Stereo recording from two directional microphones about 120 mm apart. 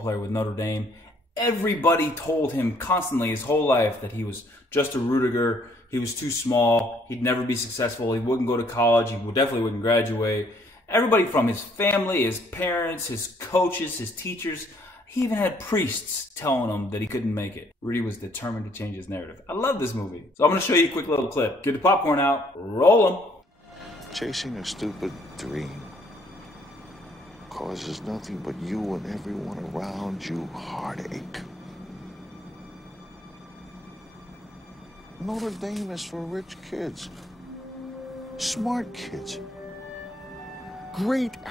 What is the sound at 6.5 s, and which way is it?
Speech, 20° left (ahead or behind).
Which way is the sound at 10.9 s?
20° left (ahead or behind).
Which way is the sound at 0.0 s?
25° left (ahead or behind).